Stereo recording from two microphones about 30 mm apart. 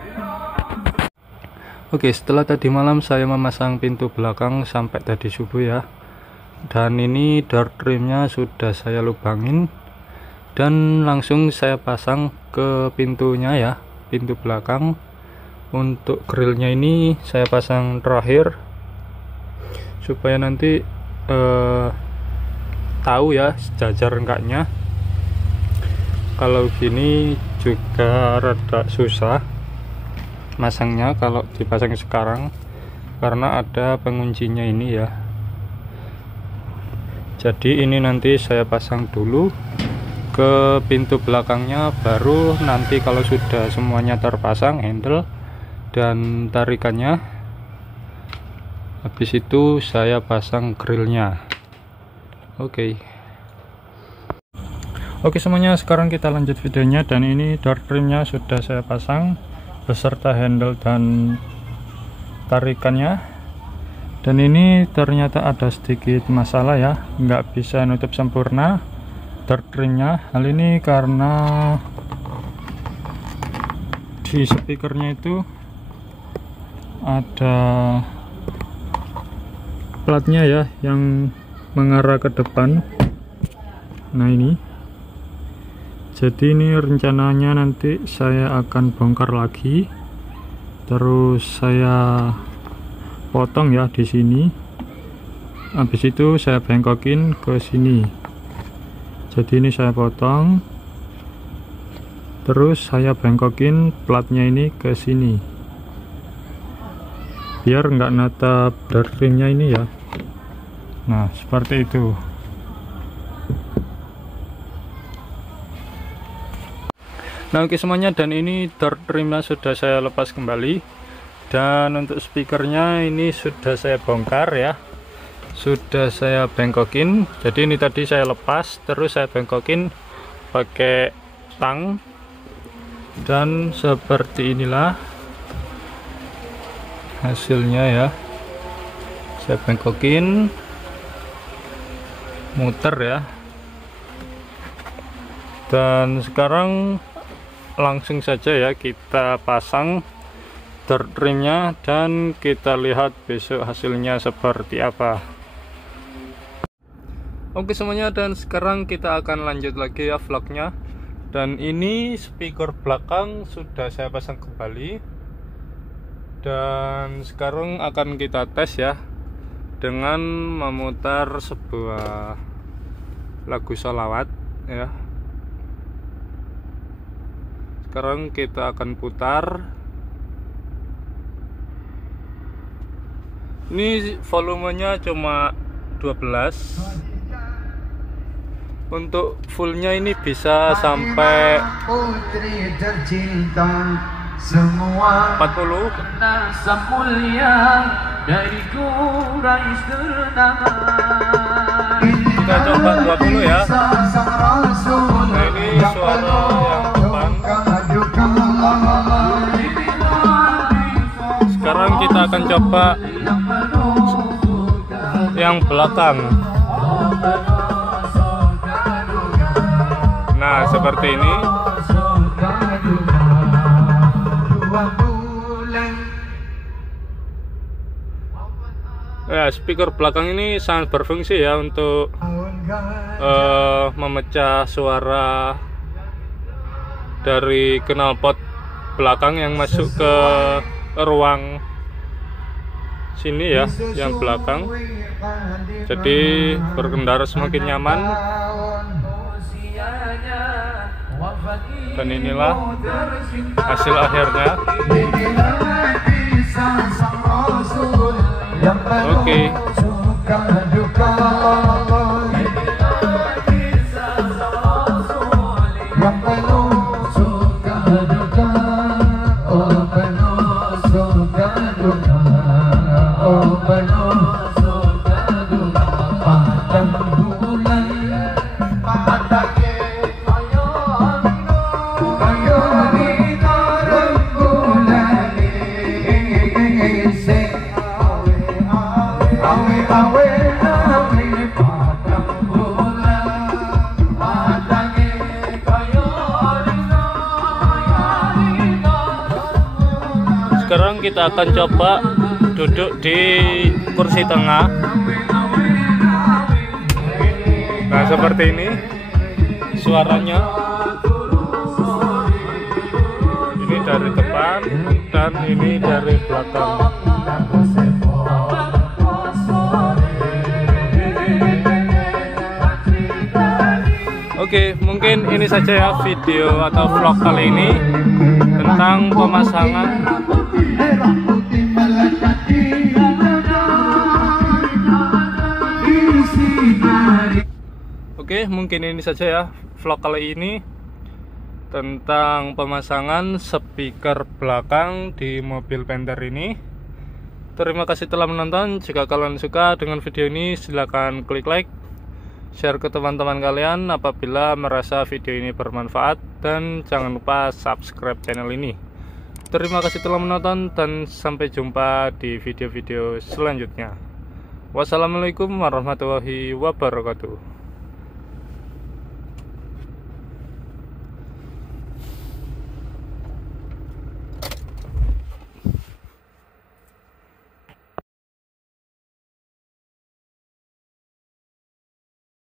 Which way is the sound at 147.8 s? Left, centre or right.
Left.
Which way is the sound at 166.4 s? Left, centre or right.
Centre.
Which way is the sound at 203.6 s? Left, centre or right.
Centre.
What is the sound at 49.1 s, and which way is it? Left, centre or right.
Speech, centre.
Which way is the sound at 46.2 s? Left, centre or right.
Left.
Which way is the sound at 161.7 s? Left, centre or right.
Left.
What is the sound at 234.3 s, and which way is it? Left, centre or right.
Speech, left.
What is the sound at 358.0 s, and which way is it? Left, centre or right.
Speech, left.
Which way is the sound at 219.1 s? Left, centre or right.
Left.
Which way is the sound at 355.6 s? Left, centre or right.
Left.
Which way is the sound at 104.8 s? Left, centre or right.
Left.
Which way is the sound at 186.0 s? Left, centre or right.
Centre.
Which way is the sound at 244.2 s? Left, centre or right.
Centre.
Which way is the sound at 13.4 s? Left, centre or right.
Left.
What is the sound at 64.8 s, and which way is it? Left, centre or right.
A man's voice, left.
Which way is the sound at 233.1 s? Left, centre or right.
Centre.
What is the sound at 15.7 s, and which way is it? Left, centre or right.
Speech, left.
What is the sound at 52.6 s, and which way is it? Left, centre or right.
A man's voice, left.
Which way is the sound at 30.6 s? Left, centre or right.
Left.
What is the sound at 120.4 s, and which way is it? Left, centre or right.
Bee, centre.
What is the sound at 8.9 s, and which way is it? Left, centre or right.
Speech, centre.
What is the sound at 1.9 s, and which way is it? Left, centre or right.
Speech, left.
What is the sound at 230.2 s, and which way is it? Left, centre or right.
Speech, centre.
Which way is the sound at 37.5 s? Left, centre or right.
Left.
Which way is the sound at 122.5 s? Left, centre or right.
Left.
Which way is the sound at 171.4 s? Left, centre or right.
Centre.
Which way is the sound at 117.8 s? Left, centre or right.
Left.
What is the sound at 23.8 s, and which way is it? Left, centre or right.
Speech, left.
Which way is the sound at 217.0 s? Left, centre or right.
Centre.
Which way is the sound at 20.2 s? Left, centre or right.
Left.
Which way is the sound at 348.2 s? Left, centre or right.
Left.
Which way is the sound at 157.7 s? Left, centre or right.
Centre.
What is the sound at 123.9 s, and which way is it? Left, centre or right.
Speech, left.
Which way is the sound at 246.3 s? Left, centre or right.
Centre.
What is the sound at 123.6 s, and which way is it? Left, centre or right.
Speech, left.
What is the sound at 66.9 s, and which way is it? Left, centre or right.
Speech, centre.